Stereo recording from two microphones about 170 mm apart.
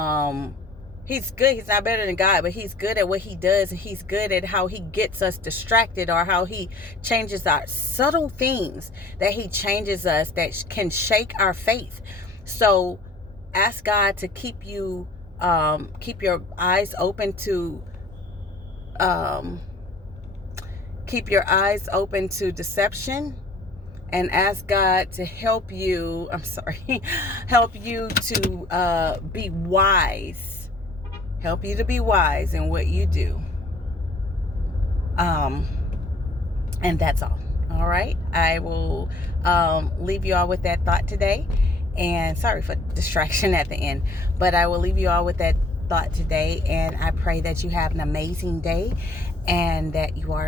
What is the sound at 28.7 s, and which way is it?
Speech, 15° right (ahead or behind).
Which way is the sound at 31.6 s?
15° right (ahead or behind).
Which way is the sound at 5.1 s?
10° right (ahead or behind).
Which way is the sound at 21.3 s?
15° right (ahead or behind).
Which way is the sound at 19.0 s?
15° right (ahead or behind).